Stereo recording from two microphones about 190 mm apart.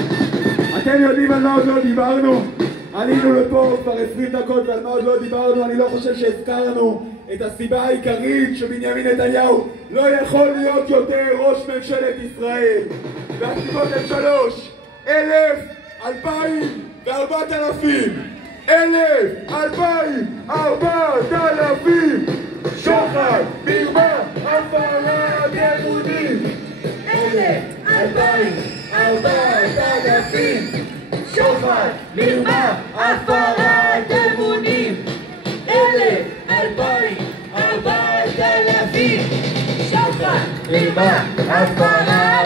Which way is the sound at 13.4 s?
10° right (ahead or behind).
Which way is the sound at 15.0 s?
25° left (ahead or behind).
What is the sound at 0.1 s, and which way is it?
Music, 20° left (ahead or behind).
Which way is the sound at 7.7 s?
60° right (ahead or behind).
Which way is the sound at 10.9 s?
25° right (ahead or behind).